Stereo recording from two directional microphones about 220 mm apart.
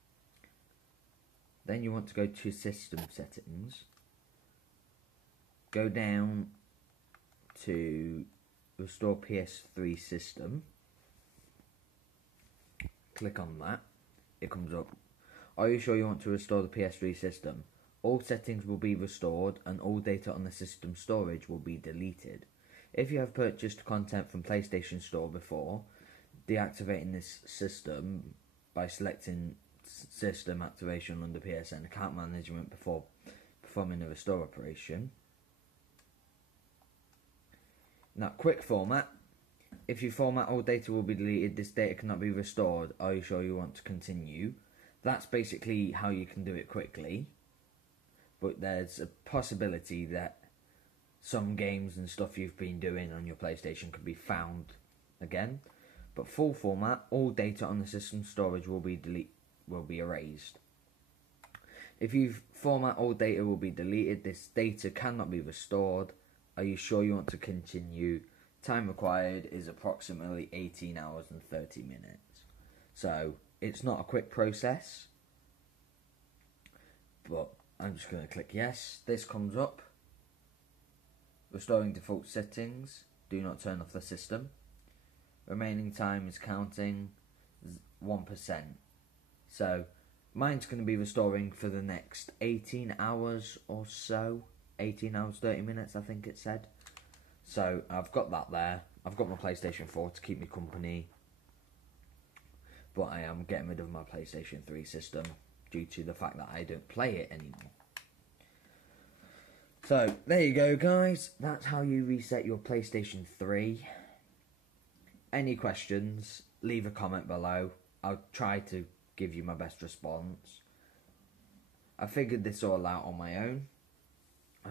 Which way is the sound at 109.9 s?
45° left (ahead or behind).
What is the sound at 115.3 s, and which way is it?
Speech, 40° left (ahead or behind).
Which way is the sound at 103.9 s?
35° left (ahead or behind).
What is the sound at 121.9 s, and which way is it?
Speech, 35° left (ahead or behind).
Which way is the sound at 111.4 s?
30° left (ahead or behind).